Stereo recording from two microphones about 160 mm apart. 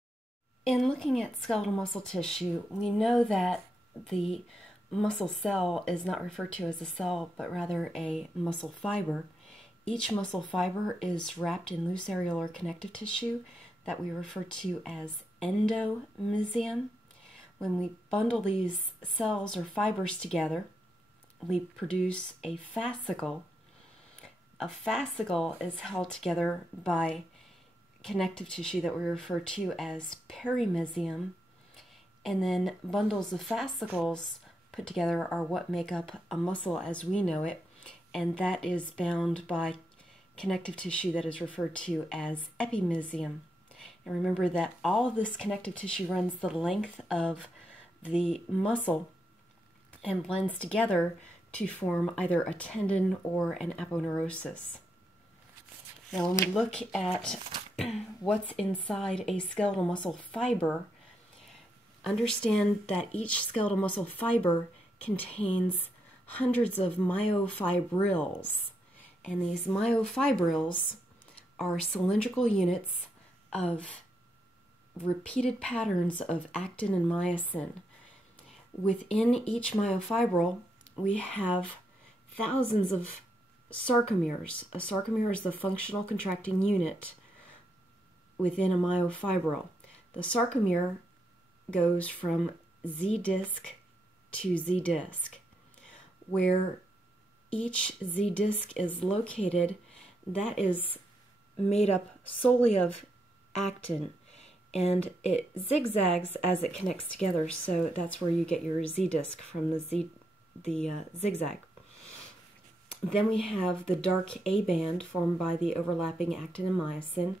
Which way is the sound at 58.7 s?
5° left (ahead or behind).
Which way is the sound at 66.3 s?
10° left (ahead or behind).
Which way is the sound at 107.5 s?
5° left (ahead or behind).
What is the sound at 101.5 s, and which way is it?
Speech, 40° left (ahead or behind).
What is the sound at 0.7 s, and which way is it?
A woman's voice, 5° left (ahead or behind).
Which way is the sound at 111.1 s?
45° left (ahead or behind).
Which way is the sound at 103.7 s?
40° left (ahead or behind).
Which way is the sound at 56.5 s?
5° left (ahead or behind).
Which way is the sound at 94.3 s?
10° left (ahead or behind).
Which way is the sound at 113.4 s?
5° left (ahead or behind).